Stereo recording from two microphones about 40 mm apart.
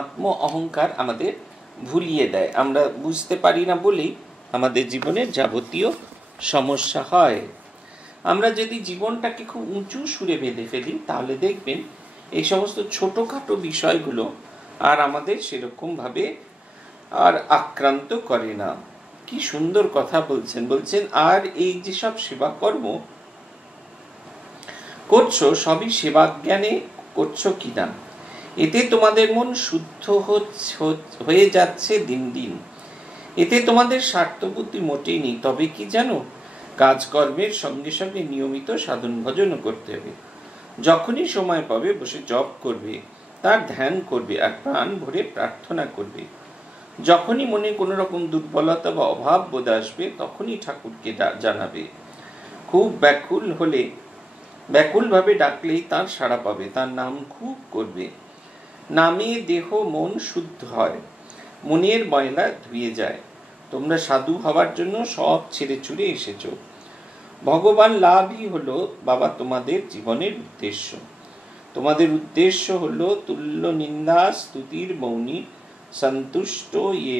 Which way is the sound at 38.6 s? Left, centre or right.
Right.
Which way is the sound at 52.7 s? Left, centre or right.
Right.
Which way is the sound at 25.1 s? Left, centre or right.
Right.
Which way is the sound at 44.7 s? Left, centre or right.
Right.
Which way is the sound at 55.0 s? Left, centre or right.
Right.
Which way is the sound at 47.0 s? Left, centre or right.
Right.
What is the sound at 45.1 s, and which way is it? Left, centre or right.
Speech, right.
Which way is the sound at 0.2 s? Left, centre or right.
Centre.